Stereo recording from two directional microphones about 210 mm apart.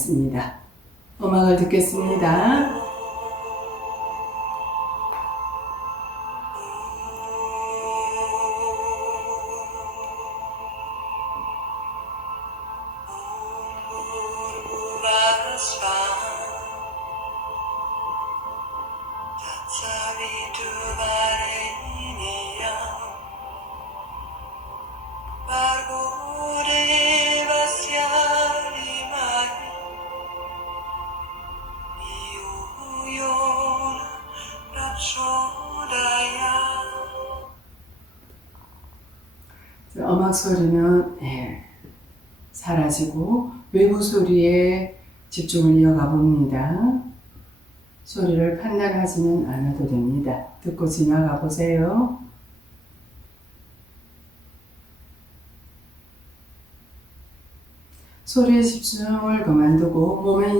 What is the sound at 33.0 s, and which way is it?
Music, 35° right (ahead or behind).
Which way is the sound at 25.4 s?
30° right (ahead or behind).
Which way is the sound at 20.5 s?
30° right (ahead or behind).